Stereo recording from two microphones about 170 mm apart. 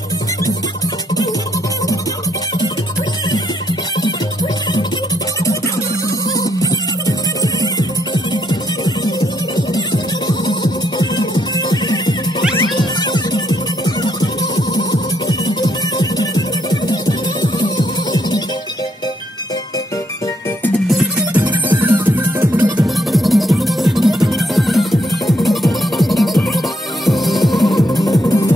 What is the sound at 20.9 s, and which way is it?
Music, 5° right (ahead or behind).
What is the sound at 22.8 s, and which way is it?
Music, centre (ahead or behind).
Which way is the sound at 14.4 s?
25° left (ahead or behind).